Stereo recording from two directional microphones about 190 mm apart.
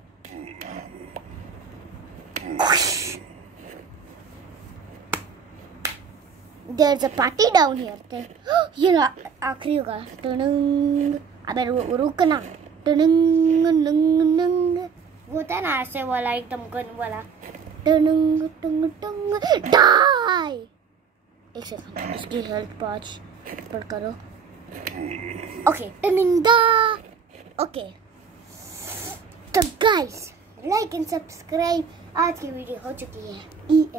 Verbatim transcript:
There's a party down here. ये आखिरी होगा. अबे रुकना. वो होता है ना ऐसे वाला एकदम गन वाला. Die. एक सेकंड. इसकी हेल्थ पाँच पर करो. Okay. Okay. So guys, like and subscribe. आज की वीडियो हो चुकी है.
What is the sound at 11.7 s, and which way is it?
A woman's voice, 35° right (ahead or behind).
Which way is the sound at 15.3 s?
15° right (ahead or behind).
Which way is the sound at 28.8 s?
10° right (ahead or behind).